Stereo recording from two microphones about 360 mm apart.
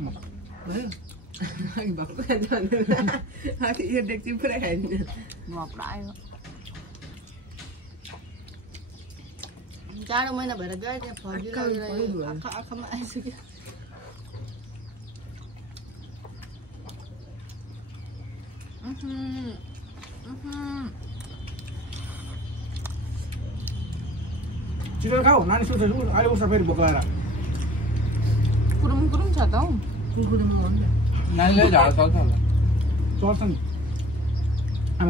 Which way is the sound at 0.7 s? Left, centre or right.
Right.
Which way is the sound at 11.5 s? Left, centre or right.
Centre.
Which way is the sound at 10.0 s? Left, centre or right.
Centre.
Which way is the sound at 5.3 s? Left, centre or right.
Centre.